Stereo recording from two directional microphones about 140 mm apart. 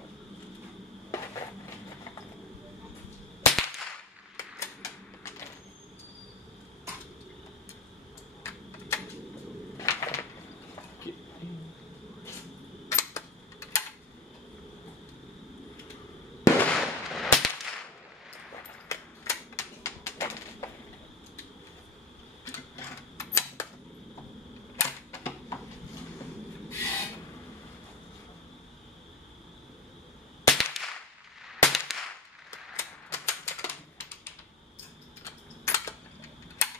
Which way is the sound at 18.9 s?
20° left (ahead or behind).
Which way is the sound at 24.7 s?
15° left (ahead or behind).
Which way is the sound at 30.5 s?
Centre (ahead or behind).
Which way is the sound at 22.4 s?
20° left (ahead or behind).